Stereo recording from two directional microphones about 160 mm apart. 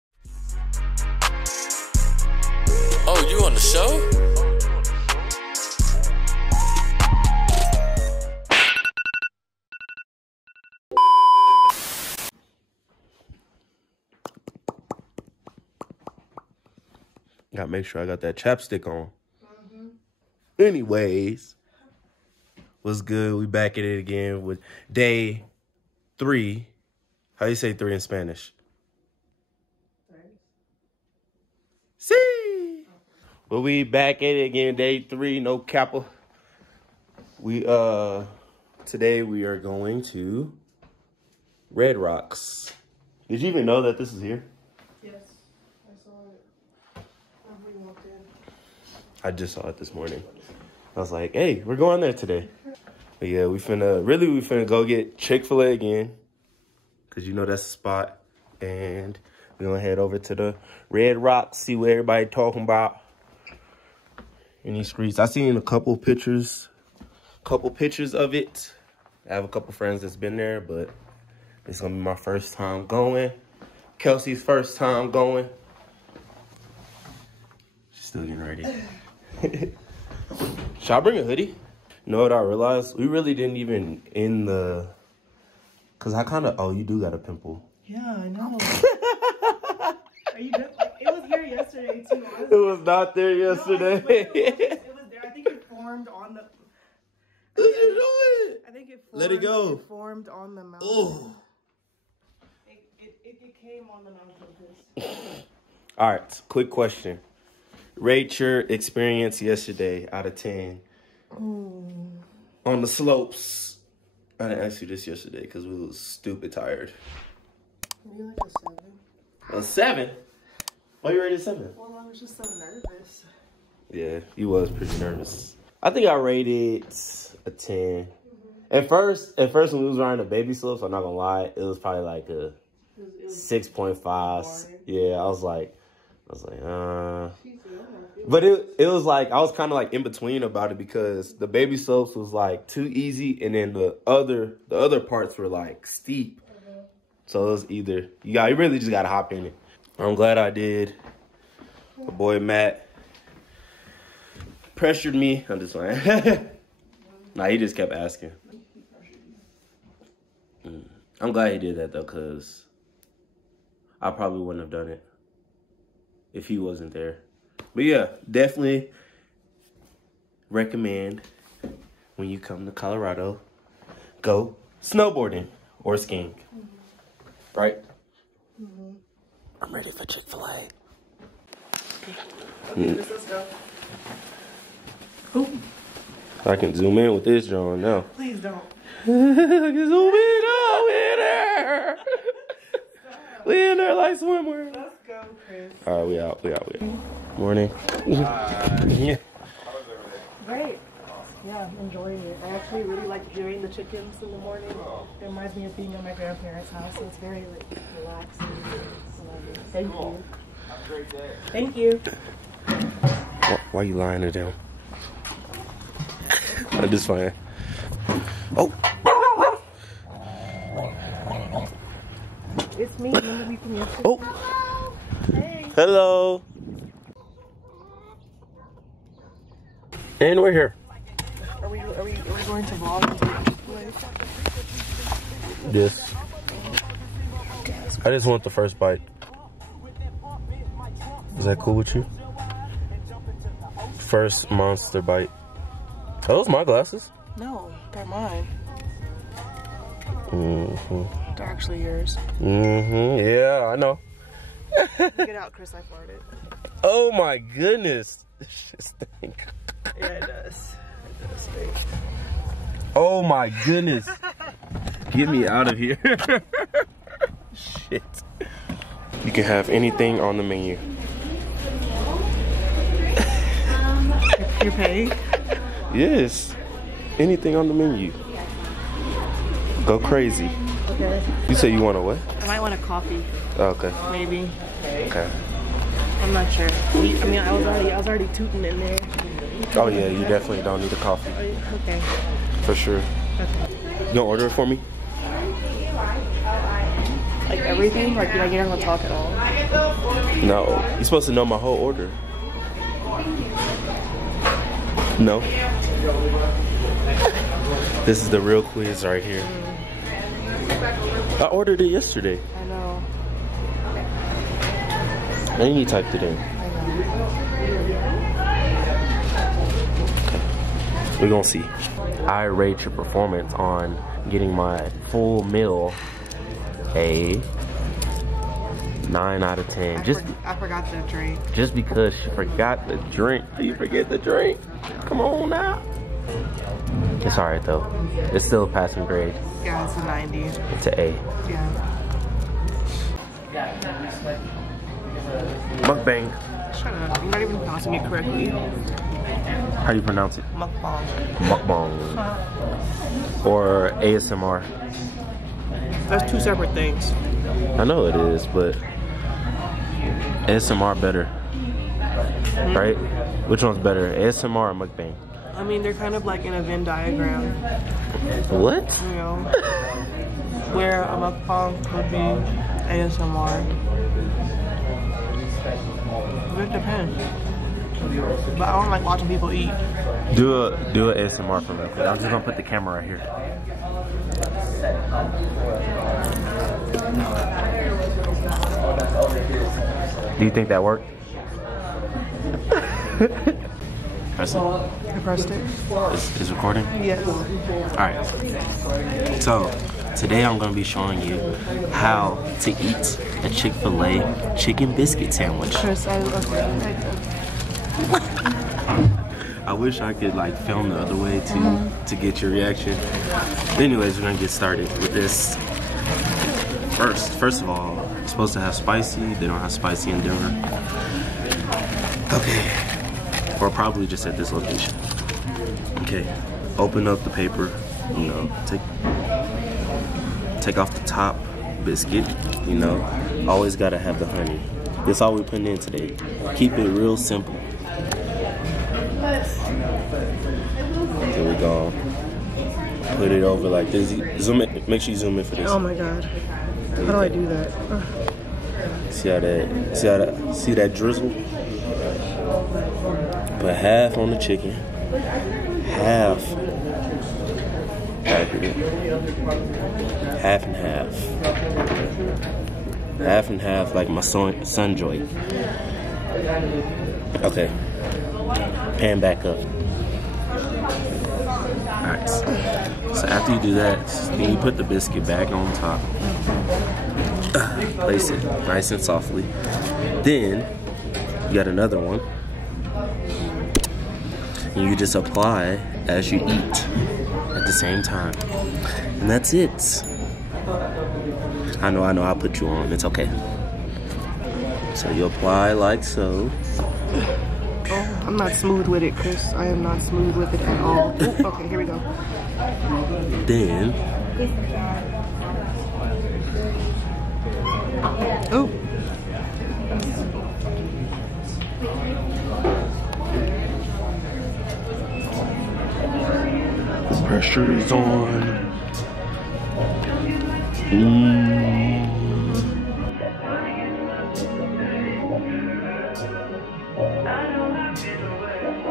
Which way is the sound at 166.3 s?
10° right (ahead or behind).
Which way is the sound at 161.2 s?
5° right (ahead or behind).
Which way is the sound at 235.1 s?
15° left (ahead or behind).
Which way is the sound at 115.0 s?
5° left (ahead or behind).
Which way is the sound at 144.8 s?
5° left (ahead or behind).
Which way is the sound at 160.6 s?
5° right (ahead or behind).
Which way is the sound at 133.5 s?
15° right (ahead or behind).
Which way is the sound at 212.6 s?
10° left (ahead or behind).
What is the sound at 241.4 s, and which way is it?
Speech, 10° right (ahead or behind).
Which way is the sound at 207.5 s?
15° right (ahead or behind).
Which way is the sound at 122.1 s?
30° right (ahead or behind).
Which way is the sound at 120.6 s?
Centre (ahead or behind).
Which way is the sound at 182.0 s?
10° right (ahead or behind).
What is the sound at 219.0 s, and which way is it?
Dog, 10° left (ahead or behind).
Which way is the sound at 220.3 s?
5° right (ahead or behind).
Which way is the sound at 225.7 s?
5° right (ahead or behind).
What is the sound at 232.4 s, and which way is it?
Speech, 10° left (ahead or behind).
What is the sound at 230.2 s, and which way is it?
Speech, 10° left (ahead or behind).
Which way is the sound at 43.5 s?
15° right (ahead or behind).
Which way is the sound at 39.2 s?
30° right (ahead or behind).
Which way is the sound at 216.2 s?
10° right (ahead or behind).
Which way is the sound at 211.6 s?
15° left (ahead or behind).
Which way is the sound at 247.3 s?
10° left (ahead or behind).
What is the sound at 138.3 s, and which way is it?
A man's voice, 15° right (ahead or behind).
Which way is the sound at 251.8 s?
10° right (ahead or behind).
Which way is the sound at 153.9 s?
10° right (ahead or behind).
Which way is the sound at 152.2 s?
Centre (ahead or behind).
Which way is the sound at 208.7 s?
10° right (ahead or behind).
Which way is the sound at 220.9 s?
15° right (ahead or behind).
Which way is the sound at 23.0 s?
Centre (ahead or behind).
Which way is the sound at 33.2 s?
10° right (ahead or behind).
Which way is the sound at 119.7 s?
10° left (ahead or behind).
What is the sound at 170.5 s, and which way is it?
Speech, 10° right (ahead or behind).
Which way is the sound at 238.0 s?
10° right (ahead or behind).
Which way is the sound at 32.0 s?
5° right (ahead or behind).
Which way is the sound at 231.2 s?
10° right (ahead or behind).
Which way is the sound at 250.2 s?
15° right (ahead or behind).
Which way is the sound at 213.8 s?
10° right (ahead or behind).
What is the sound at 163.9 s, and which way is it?
Speech, 10° right (ahead or behind).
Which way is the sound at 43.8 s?
5° left (ahead or behind).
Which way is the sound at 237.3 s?
10° left (ahead or behind).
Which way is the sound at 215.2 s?
10° left (ahead or behind).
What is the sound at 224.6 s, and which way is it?
Cat, 10° right (ahead or behind).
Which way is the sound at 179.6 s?
30° right (ahead or behind).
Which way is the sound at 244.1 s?
15° right (ahead or behind).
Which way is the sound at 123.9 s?
10° right (ahead or behind).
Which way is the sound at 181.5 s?
10° left (ahead or behind).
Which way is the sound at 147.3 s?
10° right (ahead or behind).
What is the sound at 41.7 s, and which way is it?
A man's voice, 35° right (ahead or behind).